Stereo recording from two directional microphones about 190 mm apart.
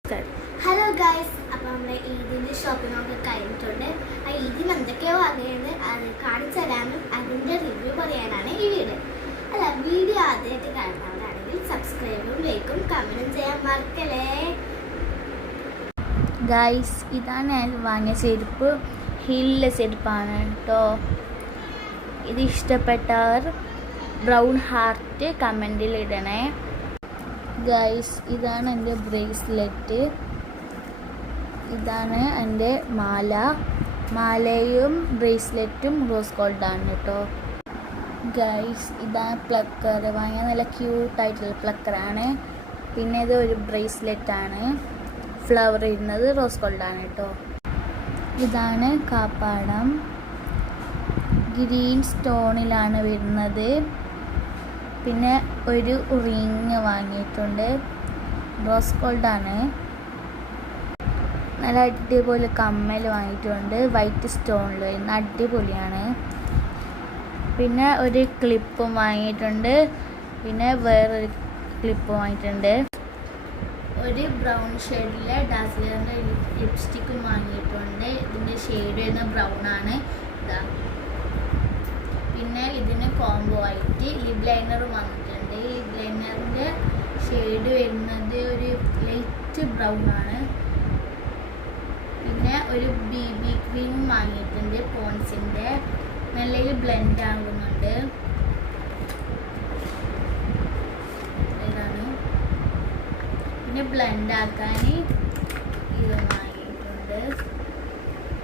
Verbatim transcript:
Hello guys, അപ്പോൾ നമ്മൾ ഈദിൻ്റെ shopping ഒക്കെ കഴിഞ്ഞിട്ടുണ്ട്. ആ ഈദിന് എന്തൊക്കെയോ വാങ്ങിയത് അത് കാണിച്ചു തരാനും അതിൻ്റെ റിവ്യൂ പറയാനാണ് ഈ വീഡിയോ. അല്ല, വീഡിയോ ആദ്യമായിട്ട് കാണുന്നവരാണെങ്കിൽ സബ്സ്ക്രൈബും ലൈക്കും കമൻറ്റും ചെയ്യാൻ മറക്കല്ലേ. ഗൈസ്, ഇതാണ് ഞാൻ വാങ്ങിയ ചെരുപ്പ്. ഹീലിലെ ചെരുപ്പാണ് കേട്ടോ. ഇത് ഇഷ്ടപ്പെട്ടവർ ബ്രൗൺ ഹാർട്ട് കമൻറ്റിൽ ഇടണേ. ഗൈസ്, ഇതാണ് എൻ്റെ ബ്രേസ്ലെറ്റ്. ഇതാണ് എൻ്റെ മാല. മാലയും ബ്രേസ്ലെറ്റും റോസ് ഗോൾഡാണ് കേട്ടോ. ഗൈസ്, ഇതാണ് പ്ലക്കർ. വാങ്ങിയ നല്ല ക്യൂട്ടായിട്ടുള്ള പ്ലക്കറാണ്. പിന്നെ ഇത് ഒരു ബ്രേസ്ലെറ്റാണ്. ഫ്ലവർ ഇടുന്നത് റോസ് ഗോൾഡാണ് കേട്ടോ. ഇതാണ് കാപ്പാടം. ഗ്രീൻ സ്റ്റോണിലാണ് വരുന്നത്. പിന്നെ ഒരു റിങ് വാങ്ങിയിട്ടുണ്ട്, റോസ് ഗോൾഡാണ്. നല്ല അടിപൊളി കമ്മൽ വാങ്ങിയിട്ടുണ്ട്, വൈറ്റ് സ്റ്റോണിൽ വരുന്ന അടിപൊളിയാണ്. പിന്നെ ഒരു ക്ലിപ്പും വാങ്ങിയിട്ടുണ്ട്. പിന്നെ വേറൊരു ക്ലിപ്പ് വാങ്ങിയിട്ടുണ്ട്. ഒരു ബ്രൗൺ ഷെയ്ഡിലെ ഡാസ്ലറിൻ്റെ ലിപ്സ്റ്റിക്കും വാങ്ങിയിട്ടുണ്ട്. ഇതിൻ്റെ ഷെയ്ഡ് വരുന്ന ബ്രൗൺ ആണ്. ഇതാ. പിന്നെ ഇതിന് കോംബോ ആയിട്ട് ലിപ് ലൈനറും വന്നിട്ടുണ്ട്. ലിപ് ലൈനറിൻ്റെ ഷെയ്ഡ് വരുന്നത് ഒരു ലൈറ്റ് ബ്രൗൺ ആണ്. പിന്നെ ഒരു ബി ബി ക്രീമും വാങ്ങിയിട്ടുണ്ട്, പോൺസിൻ്റെ. നല്ല ബ്ലെൻഡ് ആകുന്നുണ്ട്. ഇതാണ്. പിന്നെ ബ്ലെൻഡ് ആക്കാൻ ഇത് വാങ്ങിയിട്ടുണ്ട്.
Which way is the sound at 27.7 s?
20° right (ahead or behind).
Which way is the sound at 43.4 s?
15° right (ahead or behind).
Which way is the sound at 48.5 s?
20° right (ahead or behind).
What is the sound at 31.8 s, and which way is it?
Child singing, 15° right (ahead or behind).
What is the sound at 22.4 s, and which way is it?
A woman's voice, 5° right (ahead or behind).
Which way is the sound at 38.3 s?
25° right (ahead or behind).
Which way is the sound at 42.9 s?
15° right (ahead or behind).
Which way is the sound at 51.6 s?
20° right (ahead or behind).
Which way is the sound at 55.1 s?
15° right (ahead or behind).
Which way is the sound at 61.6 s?
15° right (ahead or behind).